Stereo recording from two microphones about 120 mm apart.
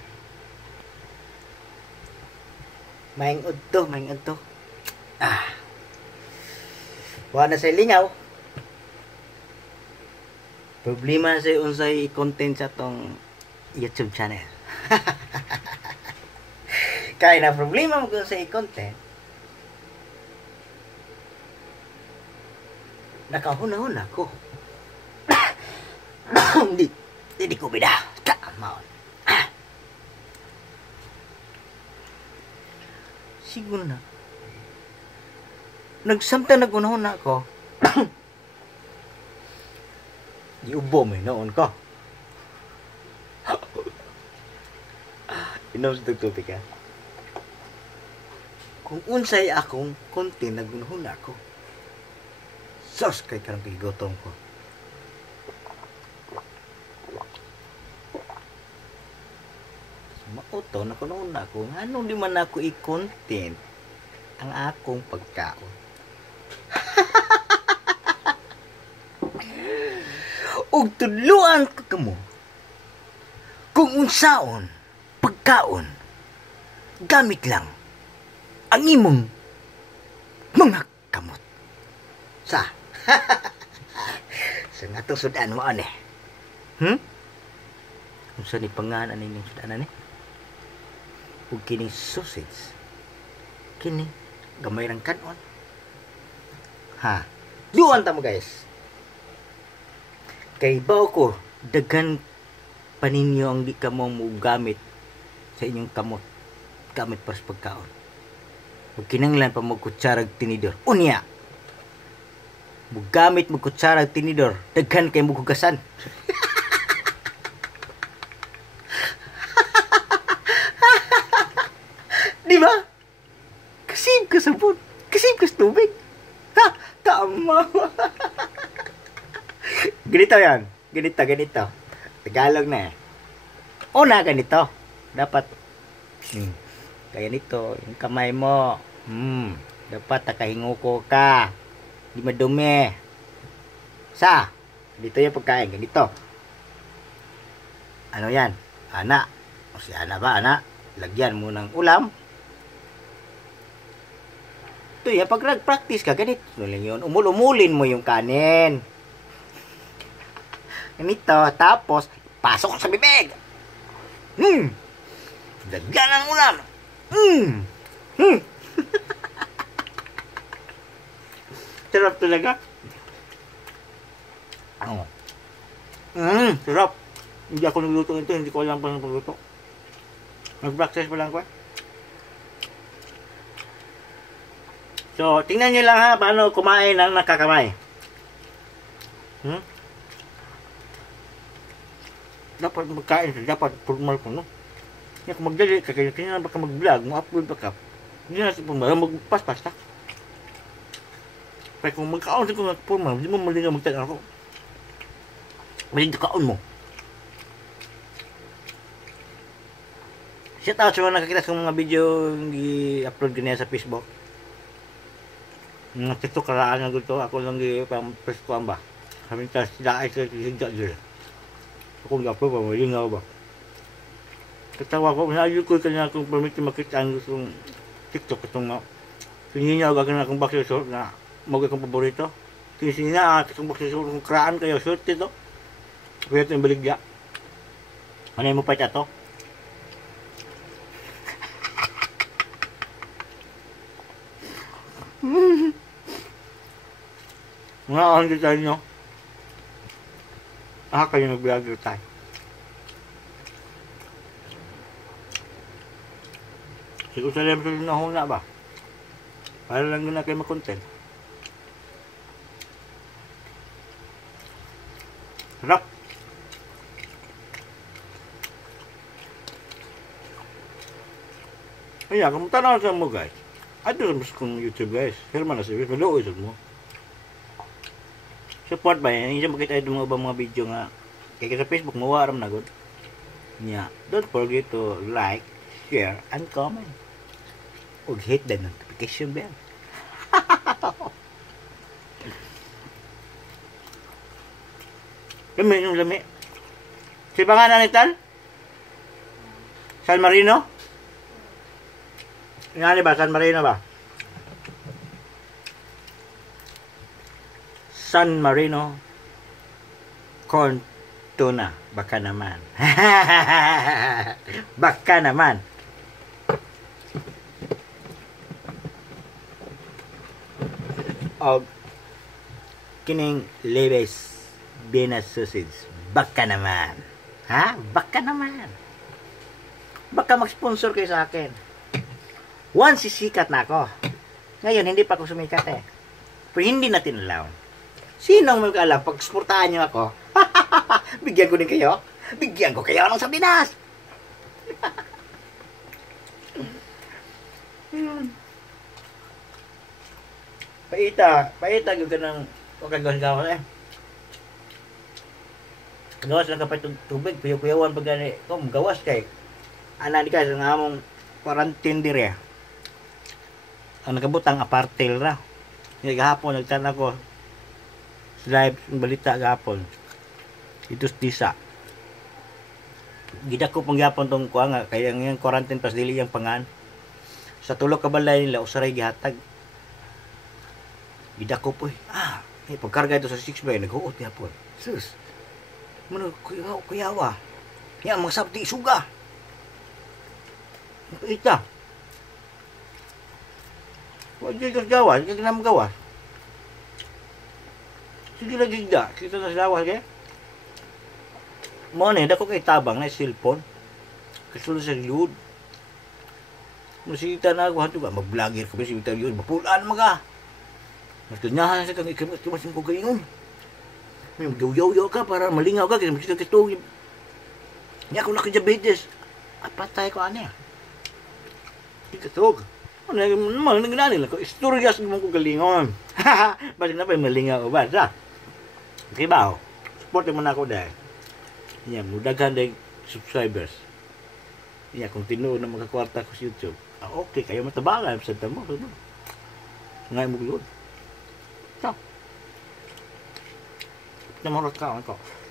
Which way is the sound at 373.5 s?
5° left (ahead or behind).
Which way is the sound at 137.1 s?
15° left (ahead or behind).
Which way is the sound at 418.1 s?
5° left (ahead or behind).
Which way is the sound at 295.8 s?
Centre (ahead or behind).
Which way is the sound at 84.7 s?
5° left (ahead or behind).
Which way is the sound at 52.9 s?
Centre (ahead or behind).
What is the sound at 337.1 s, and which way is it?
Speech, 15° left (ahead or behind).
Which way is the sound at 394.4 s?
15° left (ahead or behind).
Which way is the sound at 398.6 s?
Centre (ahead or behind).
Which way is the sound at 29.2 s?
5° left (ahead or behind).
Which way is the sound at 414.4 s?
Centre (ahead or behind).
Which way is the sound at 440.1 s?
15° left (ahead or behind).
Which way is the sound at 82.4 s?
Centre (ahead or behind).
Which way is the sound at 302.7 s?
5° left (ahead or behind).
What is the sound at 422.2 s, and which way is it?
Speech, 5° left (ahead or behind).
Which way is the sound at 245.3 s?
20° left (ahead or behind).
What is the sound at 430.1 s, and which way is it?
Speech, 15° left (ahead or behind).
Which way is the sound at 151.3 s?
5° right (ahead or behind).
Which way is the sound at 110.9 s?
Centre (ahead or behind).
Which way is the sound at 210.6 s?
10° left (ahead or behind).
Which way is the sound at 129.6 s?
10° left (ahead or behind).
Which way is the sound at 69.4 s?
30° right (ahead or behind).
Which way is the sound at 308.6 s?
10° left (ahead or behind).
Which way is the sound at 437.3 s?
5° left (ahead or behind).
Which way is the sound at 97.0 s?
5° left (ahead or behind).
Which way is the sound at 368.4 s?
10° left (ahead or behind).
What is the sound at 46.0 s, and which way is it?
Speech, 5° right (ahead or behind).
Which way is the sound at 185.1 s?
10° left (ahead or behind).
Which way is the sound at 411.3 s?
Centre (ahead or behind).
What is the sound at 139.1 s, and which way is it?
Speech, centre (ahead or behind).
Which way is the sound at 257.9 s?
5° left (ahead or behind).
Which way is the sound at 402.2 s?
5° left (ahead or behind).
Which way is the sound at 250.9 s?
15° left (ahead or behind).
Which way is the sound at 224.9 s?
10° left (ahead or behind).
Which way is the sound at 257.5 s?
5° left (ahead or behind).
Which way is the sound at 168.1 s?
Centre (ahead or behind).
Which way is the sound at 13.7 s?
15° left (ahead or behind).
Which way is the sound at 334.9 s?
25° right (ahead or behind).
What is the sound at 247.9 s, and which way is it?
Speech, centre (ahead or behind).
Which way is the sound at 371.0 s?
10° left (ahead or behind).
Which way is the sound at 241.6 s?
15° left (ahead or behind).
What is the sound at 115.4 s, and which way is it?
Speech, 5° left (ahead or behind).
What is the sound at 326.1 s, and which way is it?
A man's voice, 15° left (ahead or behind).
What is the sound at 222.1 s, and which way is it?
Speech, 10° left (ahead or behind).